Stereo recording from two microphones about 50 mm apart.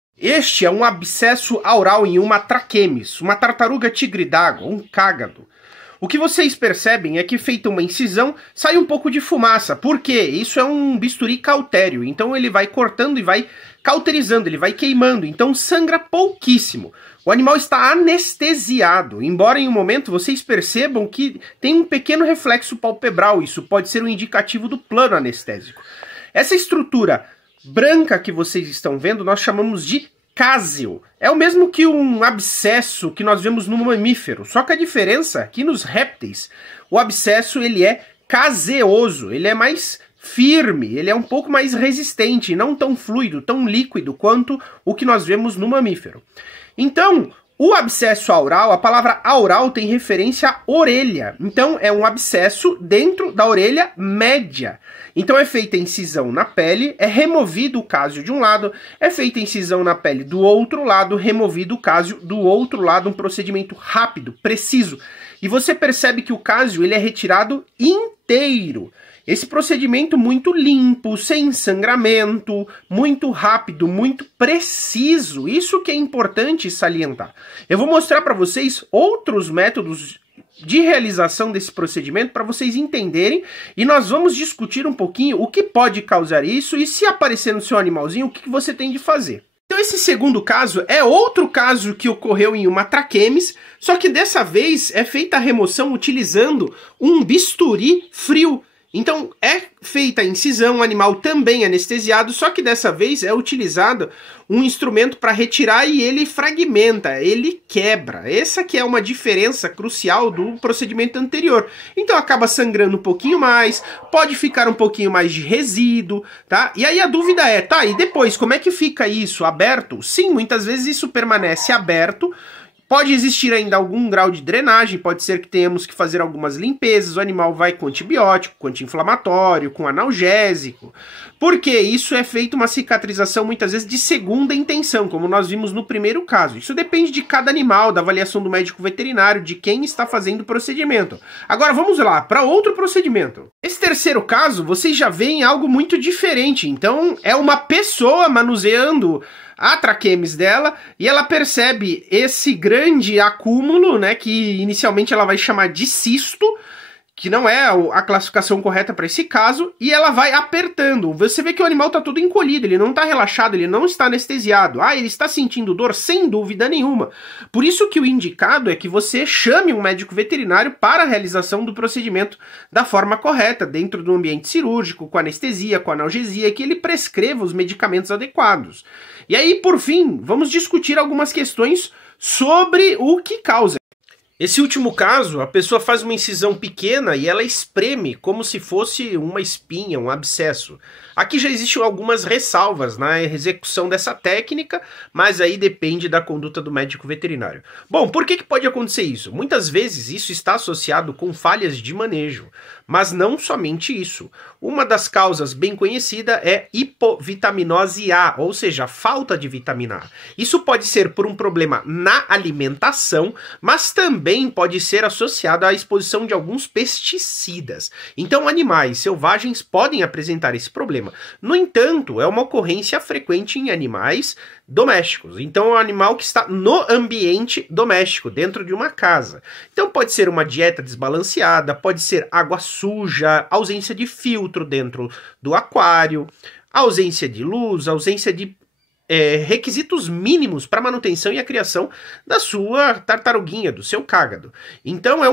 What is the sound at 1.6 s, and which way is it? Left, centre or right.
Speech, right.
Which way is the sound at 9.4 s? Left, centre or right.
Right.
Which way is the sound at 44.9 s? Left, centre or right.
Right.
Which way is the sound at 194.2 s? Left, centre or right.
Centre.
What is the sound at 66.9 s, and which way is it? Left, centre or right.
Speech, right.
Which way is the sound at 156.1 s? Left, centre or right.
Right.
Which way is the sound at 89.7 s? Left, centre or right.
Right.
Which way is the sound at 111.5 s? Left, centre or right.
Right.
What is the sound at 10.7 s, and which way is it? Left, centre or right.
Speech, right.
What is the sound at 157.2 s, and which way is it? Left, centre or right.
Speech, right.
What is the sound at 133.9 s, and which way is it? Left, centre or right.
Speech, right.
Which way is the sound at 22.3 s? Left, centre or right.
Right.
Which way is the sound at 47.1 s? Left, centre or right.
Right.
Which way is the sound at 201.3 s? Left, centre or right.
Right.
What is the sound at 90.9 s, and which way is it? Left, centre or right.
Speech, right.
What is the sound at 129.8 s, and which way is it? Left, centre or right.
Speech, right.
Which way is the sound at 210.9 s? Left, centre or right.
Right.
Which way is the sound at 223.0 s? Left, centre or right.
Right.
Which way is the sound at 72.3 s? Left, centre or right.
Right.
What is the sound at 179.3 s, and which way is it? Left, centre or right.
Speech, right.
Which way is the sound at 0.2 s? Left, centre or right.
Right.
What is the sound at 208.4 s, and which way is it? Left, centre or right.
Speech, right.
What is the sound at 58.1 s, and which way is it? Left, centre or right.
Speech, right.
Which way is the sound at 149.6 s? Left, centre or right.
Right.